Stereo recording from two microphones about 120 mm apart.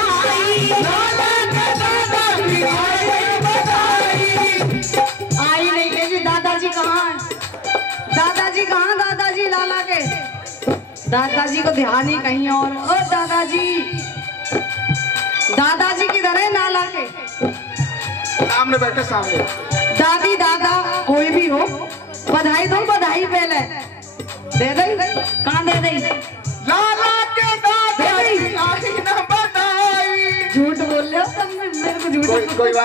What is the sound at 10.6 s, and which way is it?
Speech, 20° left (ahead or behind).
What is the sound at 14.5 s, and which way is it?
Music, 20° left (ahead or behind).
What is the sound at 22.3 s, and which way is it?
Speech, 20° left (ahead or behind).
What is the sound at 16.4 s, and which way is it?
Music, 20° left (ahead or behind).